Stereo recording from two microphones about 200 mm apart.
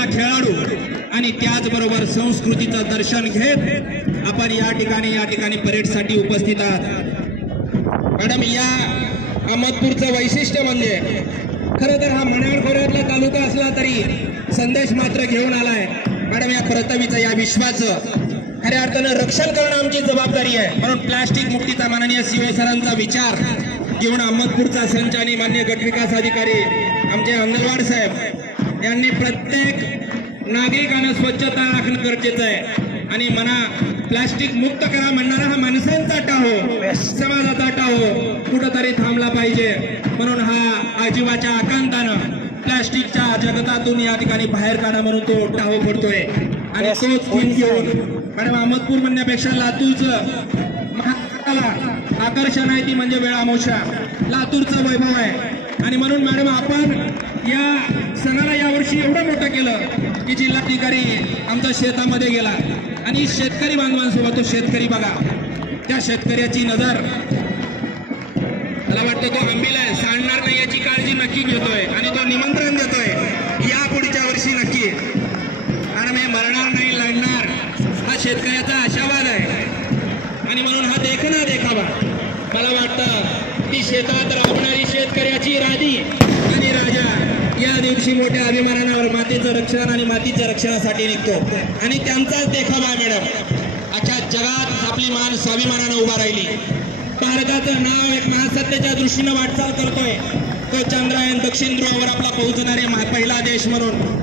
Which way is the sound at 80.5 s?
60° left (ahead or behind).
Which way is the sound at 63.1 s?
65° left (ahead or behind).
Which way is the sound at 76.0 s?
55° left (ahead or behind).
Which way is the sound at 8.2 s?
65° left (ahead or behind).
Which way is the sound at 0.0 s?
65° left (ahead or behind).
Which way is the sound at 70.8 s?
60° left (ahead or behind).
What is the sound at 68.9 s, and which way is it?
Speech, 60° left (ahead or behind).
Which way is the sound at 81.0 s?
55° left (ahead or behind).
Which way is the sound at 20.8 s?
65° left (ahead or behind).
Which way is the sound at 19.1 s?
35° left (ahead or behind).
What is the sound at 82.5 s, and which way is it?
A man's voice, 45° left (ahead or behind).